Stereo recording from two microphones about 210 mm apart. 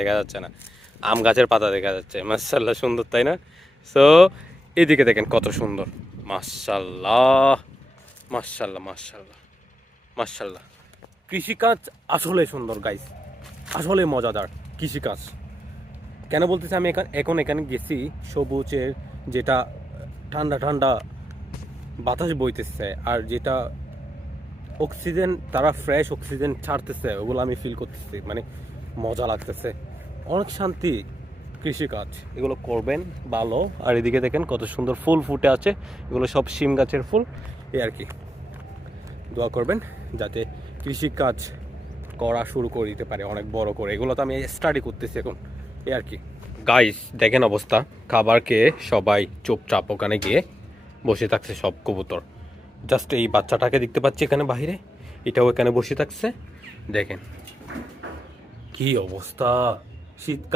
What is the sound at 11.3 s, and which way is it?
Speech, 10° right (ahead or behind).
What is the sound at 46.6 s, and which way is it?
Speech, 5° left (ahead or behind).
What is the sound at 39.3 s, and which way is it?
Speech, 15° right (ahead or behind).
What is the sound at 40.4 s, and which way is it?
Speech, 20° right (ahead or behind).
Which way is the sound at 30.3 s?
20° right (ahead or behind).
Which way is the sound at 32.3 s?
Centre (ahead or behind).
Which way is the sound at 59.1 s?
10° right (ahead or behind).